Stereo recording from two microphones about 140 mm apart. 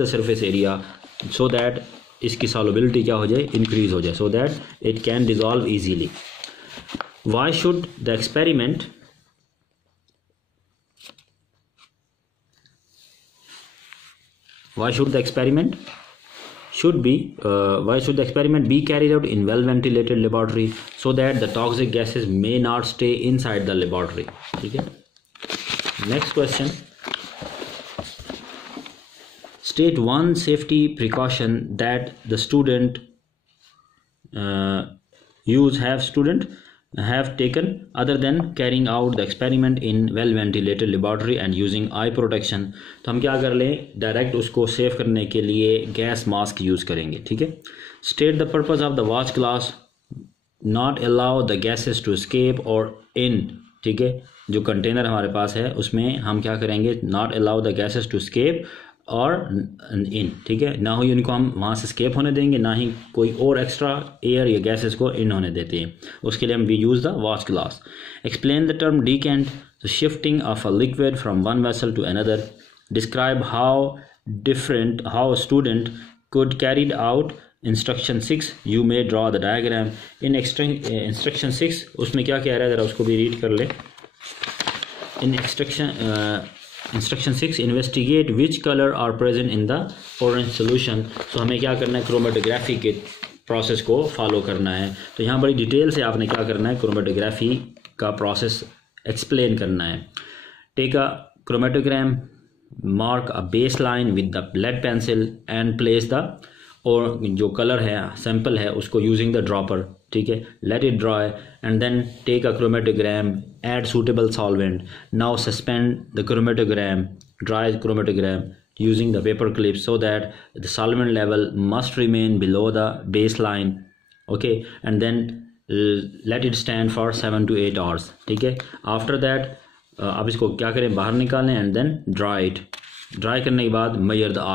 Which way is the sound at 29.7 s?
25° right (ahead or behind).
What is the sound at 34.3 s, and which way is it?
Speech, 15° right (ahead or behind).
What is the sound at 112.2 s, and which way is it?
Speech, 5° right (ahead or behind).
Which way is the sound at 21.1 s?
5° right (ahead or behind).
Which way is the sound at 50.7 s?
15° right (ahead or behind).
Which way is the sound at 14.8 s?
10° right (ahead or behind).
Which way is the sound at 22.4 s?
15° right (ahead or behind).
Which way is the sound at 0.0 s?
15° right (ahead or behind).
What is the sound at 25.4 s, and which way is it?
Crumpling, 10° left (ahead or behind).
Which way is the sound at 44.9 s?
15° right (ahead or behind).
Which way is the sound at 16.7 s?
20° right (ahead or behind).